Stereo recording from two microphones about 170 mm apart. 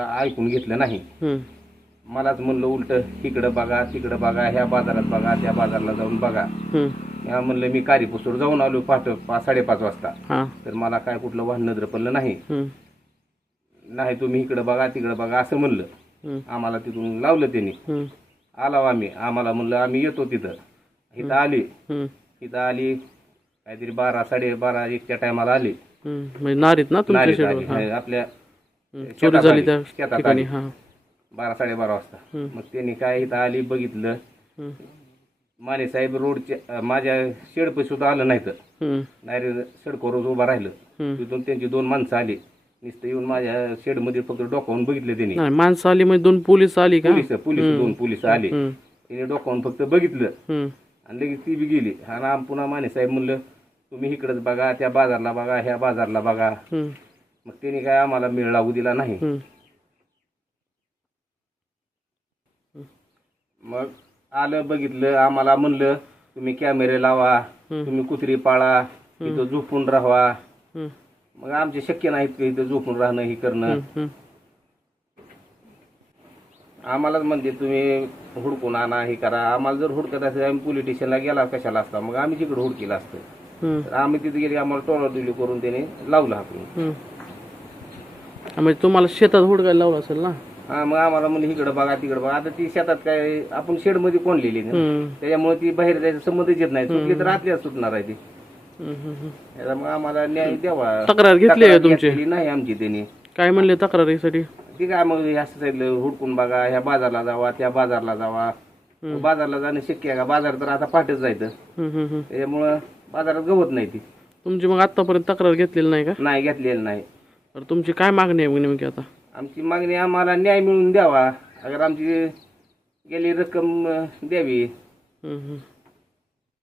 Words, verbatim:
ऐकून घेतलं नाही. मलाच म्हणलं उलट इकडं बघा तिकडं बघा, ह्या बाजारात बघा त्या बाजाराला जाऊन बघा. म्हणलं मी कारीपुसूर जाऊन आलो पाठ साडेपाच वाजता, तर मला काय कुठलं वाहन नजर पडलं नाही. नाही तुम्ही इकडं बघा तिकडं बघा असं म्हणलं. आम्हाला तिथून लावलं त्यांनी. आलो आम्ही. आम्हाला म्हणलं आम्ही येतो तिथं. इथं आली इथं आली काहीतरी बारा साडे बारा एकच्या टायमाला आली. नारीत ना आपल्या शेतात आली बारा साडेबारा वाजता. मग त्यांनी काय इथं आली बघितलं. माने साहेब रोडच्या माझ्या शेडपे सुद्धा आलं नाही तर डायरेक्ट सडकोवर उभा राहिलं. तिथून त्यांची दोन माणसं आली. नुसतं येऊन माझ्या शेडमध्ये फक्त डोकावून बघितलं त्यांनी. माणसं आली म्हणजे दोन पोलीस आली का? पोलीस पोलीस दोन पोलीस आले. त्यांनी डोकावून फक्त बघितलं आणि लगेच ती बी गेली. आणि पुन्हा माने साहेब म्हणलं तुम्ही इकडंच बघा त्या बाजारला बघा ह्या बाजारला बघा. मग त्यांनी काय आम्हाला मेळ लागू दिला नाही. मग आलं बघितलं. आम्हाला म्हणलं तुम्ही कॅमेरे लावा, तुम्ही कुत्री पाळा, इथं झोपून राहावा. मग आमचे शक्य नाहीत इथं झोपून राहणं हे करणं. आम्हालाच म्हणजे तुम्ही हुडकून आणा हे करा. आम्हाला जर हुडकत असेल आम्ही पोलीस स्टेशनला गेला कशाला असता, मग आम्ही तिकडे हुडकीला असतो. तर आम्ही तिथे गेले आम्हाला टोळाटोळी करून त्याने लावलं आपण. म्हणजे तुम्हाला शेतात हुडकायला लावलं असेल ना? हा. मग आम्हाला म्हणजे इकडे बघा तिकडे बघा. आता ती शेतात काय आपण शेड मध्ये कोणलेली त्याच्यामुळे ती बाहेर जायचं संबंधच येत नाही. सुटली तर आतल्या सुटणार आहे ती. मग आम्हाला न्याय द्यावा. तक्रार घेतली तुमची? नाही आमची. त्यांनी काय म्हणले तक्रारीसाठी? ती काय मग असं सांगितलं हुडकून बघा ह्या बाजारला जावा त्या बाजारला जावा. बाजारला जाणं शक्य आहे का? बाजार तर आता पाठच जायचं. त्याच्यामुळं बाजारात गवत नाही ती. तुमची मग आतापर्यंत तक्रार घेतलेली नाही का? नाही घेतलेली नाही. तर तुमची काय मागणी आहे नेमकी आता? आमची मागणी आम्हाला न्याय मिळवून द्यावा. अगर आमची गेली रक्कम द्यावी.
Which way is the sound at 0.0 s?
Centre (ahead or behind).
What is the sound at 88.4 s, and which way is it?
A man's voice, 5° right (ahead or behind).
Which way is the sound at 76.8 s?
5° right (ahead or behind).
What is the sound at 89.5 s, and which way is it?
A man's voice, 20° right (ahead or behind).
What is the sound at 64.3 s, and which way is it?
A man's voice, 10° right (ahead or behind).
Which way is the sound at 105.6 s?
5° right (ahead or behind).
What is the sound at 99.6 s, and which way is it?
A man's voice, 5° right (ahead or behind).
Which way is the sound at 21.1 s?
5° right (ahead or behind).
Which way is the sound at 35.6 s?
5° right (ahead or behind).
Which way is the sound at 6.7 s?
5° right (ahead or behind).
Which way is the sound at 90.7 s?
5° right (ahead or behind).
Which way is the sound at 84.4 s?
5° right (ahead or behind).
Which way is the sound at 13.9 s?
5° right (ahead or behind).